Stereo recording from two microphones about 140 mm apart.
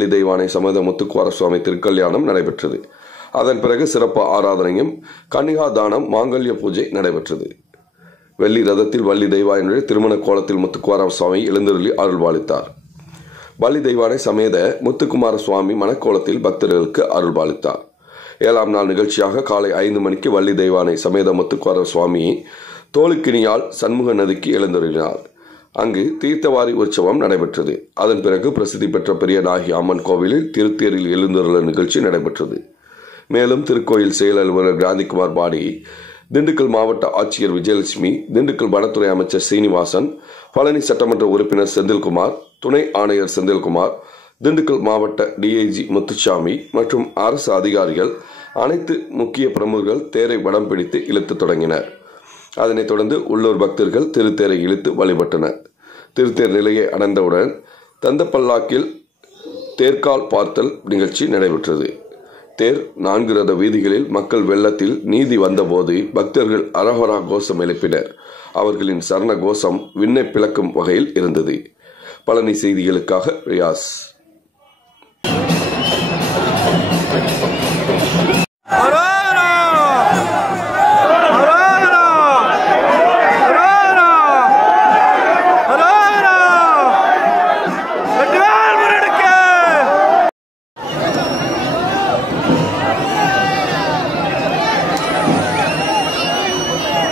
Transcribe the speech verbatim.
தெய்வானை சமேத முத்துக்குமாரசுவாமி திருக்கல்யாணம் நடைபெற்றது. அதன் பிறகு சிறப்பு ஆராதனையும் கன்னிகா தானம் மாங்கல்ய பூஜை நடைபெற்றது. வெள்ளி ரதத்தில் வள்ளி தெய்வானை திருமண கோலத்தில் முத்துக்குமாரசுவாமி எழுந்தருளி அருள்பாலித்தார். வள்ளி தெய்வானை சமேத முத்துக்குமாரசுவாமி மணக்கோலத்தில் பக்தர்களுக்கு அருள்பாலித்தார். ஏழாம் நாள் நிகழ்ச்சியாக காலை ஐந்து மணிக்கு வள்ளி தெய்வானை சமேத முத்துக்குமாரசுவாமி தோளுக்கினியால் சண்முக நதிக்கு எழுந்தருளினார். அங்கு தீர்த்தவாரி உற்சவம் நடைபெற்றது. அதன் பிறகு பிரசித்தி பெற்ற பெரியநாயகி அம்மன் கோவிலில் திருத்தேரில் எழுந்தருள நிகழ்ச்சி நடைபெற்றது. மேலும் திருக்கோயில் செயல் அலுவலர் காந்திகுமார் பாடி, திண்டுக்கல் மாவட்ட ஆட்சியர் விஜயலட்சுமி, திண்டுக்கல் வனத்துறை அமைச்சர் சீனிவாசன், பழனி சட்டமன்ற உறுப்பினர் செந்தில்குமார், துணை ஆணையர் செந்தில்குமார், திண்டுக்கல் மாவட்ட டிஐஜி முத்துசாமி மற்றும் அரசு அதிகாரிகள், அனைத்து முக்கிய பிரமுகர்கள் தேரை வடம் பிடித்து இழுத்து தொடங்கினர். அதனைத் தொடர்ந்து உள்ளூர் பக்தர்கள் திருத்தேரை இழுத்து வழிபட்டனர். திருத்தேர் நிலையை அடைந்தவுடன் தந்தப்பல்லாக்கில் தேர்கால் பார்த்தல் நிகழ்ச்சி நடைபெற்றது. தேர் நான்கு ரத வீதிகளில் மக்கள் வெள்ளத்தில் நீதி வந்தபோது பக்தர்கள் அரஹரா கோஷம் எழுப்பினர். அவர்களின் சரண கோஷம் விண்ணை பிளக்கும் வகையில் இருந்தது. பழனி செய்திகளுக்காக ரியாஸ்.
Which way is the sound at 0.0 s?
25° left (ahead or behind).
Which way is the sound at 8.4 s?
25° left (ahead or behind).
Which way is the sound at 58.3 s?
30° left (ahead or behind).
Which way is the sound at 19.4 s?
25° left (ahead or behind).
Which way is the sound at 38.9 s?
30° left (ahead or behind).